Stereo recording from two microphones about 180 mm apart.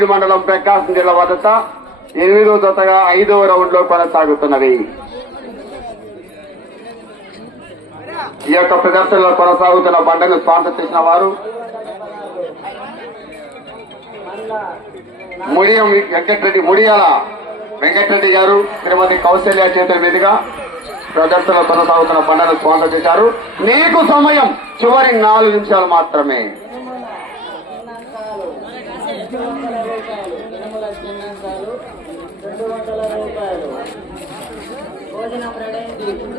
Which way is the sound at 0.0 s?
20° right (ahead or behind).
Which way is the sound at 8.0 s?
15° right (ahead or behind).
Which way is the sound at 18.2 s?
25° right (ahead or behind).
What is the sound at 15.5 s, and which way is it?
A man's voice, 20° right (ahead or behind).